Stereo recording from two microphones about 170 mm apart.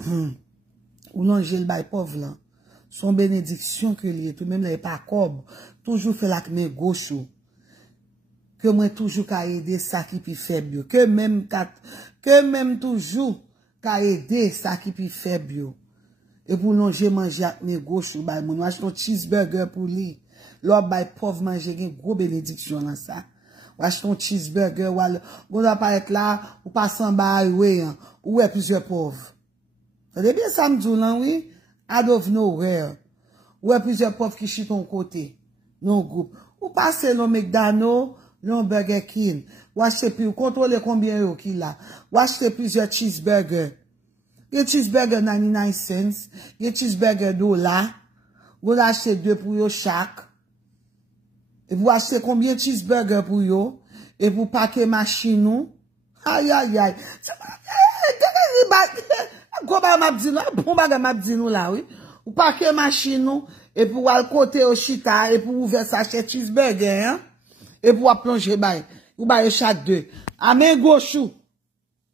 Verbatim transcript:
ou non j'ai le bail pauvre là. Son bénédiction que lié tout même là pas cob, toujours fait la main gauche. Que moi toujours ka aider ça qui plus faible, que même que même toujours ka aider ça qui plus faible. Et pour non j'ai mangé avec mes gauche ba mon achète un cheeseburger pour lui. L'autre bail pauvre manger une gros bénédiction dans ça. Ou achète un cheeseburger ou on doit pas être là ou passer en bas ouais ou est plusieurs pauvres. Ça bien ça me dit là oui. Out of nowhere. Ou est plusieurs pauvres qui chient ton côté. Non groupe. Ou passer le McDonald's, le Burger King. Ou acheter plus, ou contrôler combien euro qu'il a. Ou acheter plusieurs cheeseburgers. Un cheeseburger ninety-nine cents. Un cheeseburger dollar. Ou acheter deux pour yo chaque. Et vous achetez combien de cheeseburgers pour yo? Et vous paquez machine ou? Aïe aïe aïe. Go ba m'a dit nous, bon bagay m'a dit nous là oui. Ou paquet machine nous et pour aller côté au chita et pour ouvrir sachet cheeseburger hein. Et pour plonger bay. Ou bay chaque deux. À main gauche.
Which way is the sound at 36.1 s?
20° right (ahead or behind).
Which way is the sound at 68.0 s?
Centre (ahead or behind).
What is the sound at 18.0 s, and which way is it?
A man's voice, 20° right (ahead or behind).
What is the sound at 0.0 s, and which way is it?
Throat clearing, 15° right (ahead or behind).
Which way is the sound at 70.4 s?
35° right (ahead or behind).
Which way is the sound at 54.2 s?
20° right (ahead or behind).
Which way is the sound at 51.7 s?
20° right (ahead or behind).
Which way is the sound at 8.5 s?
20° right (ahead or behind).